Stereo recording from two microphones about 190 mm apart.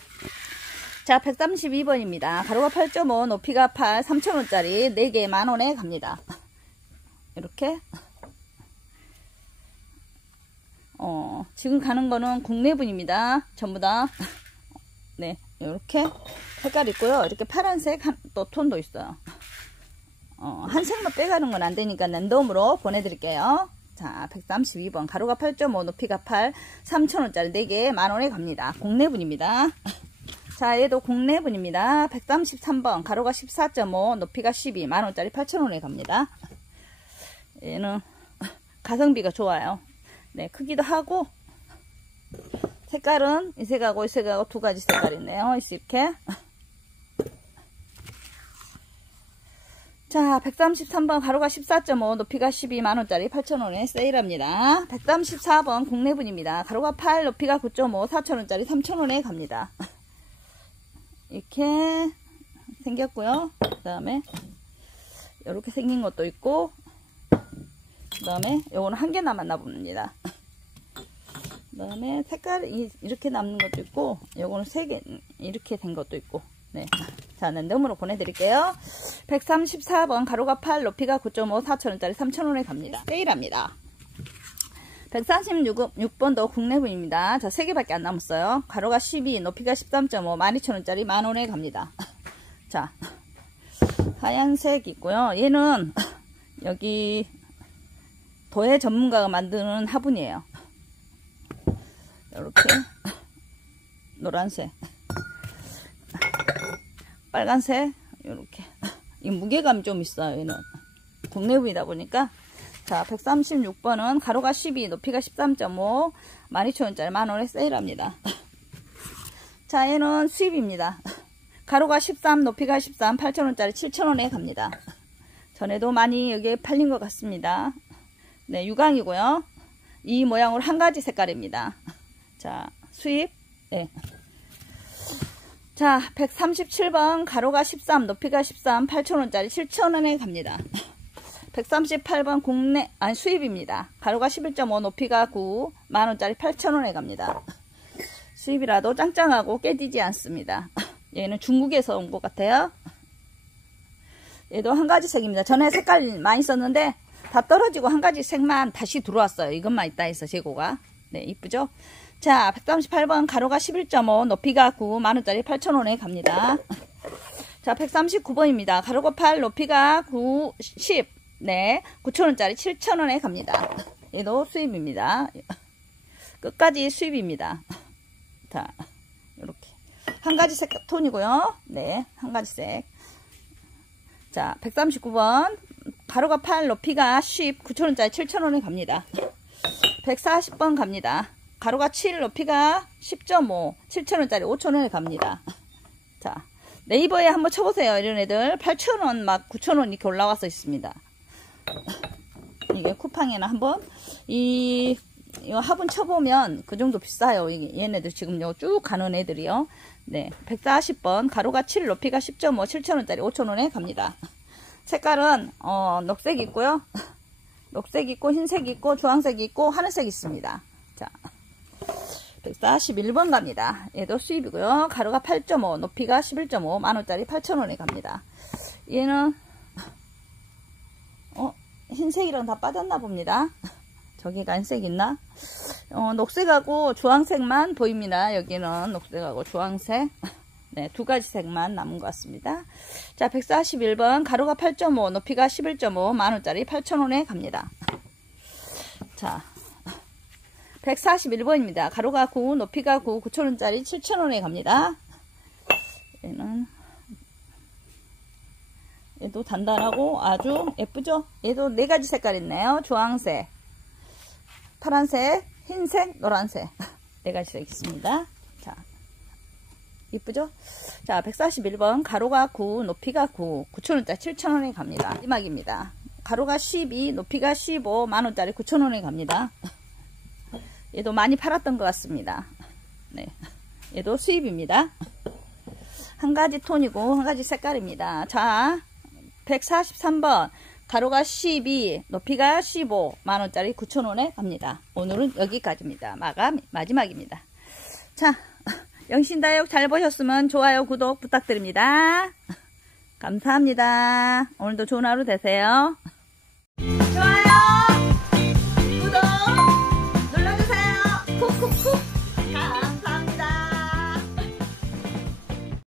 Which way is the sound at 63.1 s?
25° right (ahead or behind).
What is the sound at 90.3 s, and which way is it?
Speech, 10° right (ahead or behind).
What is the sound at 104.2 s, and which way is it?
Clink, 15° right (ahead or behind).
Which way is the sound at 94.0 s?
20° right (ahead or behind).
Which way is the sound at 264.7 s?
15° right (ahead or behind).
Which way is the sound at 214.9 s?
5° right (ahead or behind).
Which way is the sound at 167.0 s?
5° right (ahead or behind).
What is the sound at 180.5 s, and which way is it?
Speech, 15° right (ahead or behind).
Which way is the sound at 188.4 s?
25° right (ahead or behind).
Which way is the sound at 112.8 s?
15° right (ahead or behind).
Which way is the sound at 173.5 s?
40° right (ahead or behind).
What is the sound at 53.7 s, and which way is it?
Speech, 35° right (ahead or behind).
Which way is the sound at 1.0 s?
5° right (ahead or behind).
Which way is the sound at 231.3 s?
20° right (ahead or behind).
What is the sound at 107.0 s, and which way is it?
Speech, 5° right (ahead or behind).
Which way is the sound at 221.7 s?
20° right (ahead or behind).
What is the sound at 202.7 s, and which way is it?
Speech, 15° right (ahead or behind).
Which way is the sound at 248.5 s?
20° right (ahead or behind).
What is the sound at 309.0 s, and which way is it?
Music, centre (ahead or behind).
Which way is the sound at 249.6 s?
15° right (ahead or behind).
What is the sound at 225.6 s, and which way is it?
Speech, 10° right (ahead or behind).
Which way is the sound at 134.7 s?
20° right (ahead or behind).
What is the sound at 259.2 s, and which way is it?
Speech, 20° right (ahead or behind).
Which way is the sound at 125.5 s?
5° right (ahead or behind).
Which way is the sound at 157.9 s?
10° right (ahead or behind).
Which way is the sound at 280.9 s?
5° right (ahead or behind).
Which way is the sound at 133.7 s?
20° right (ahead or behind).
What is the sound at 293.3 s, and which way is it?
Speech, 5° right (ahead or behind).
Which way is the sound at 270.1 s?
20° right (ahead or behind).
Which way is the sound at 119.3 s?
15° right (ahead or behind).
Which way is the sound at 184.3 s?
10° right (ahead or behind).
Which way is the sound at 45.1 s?
15° right (ahead or behind).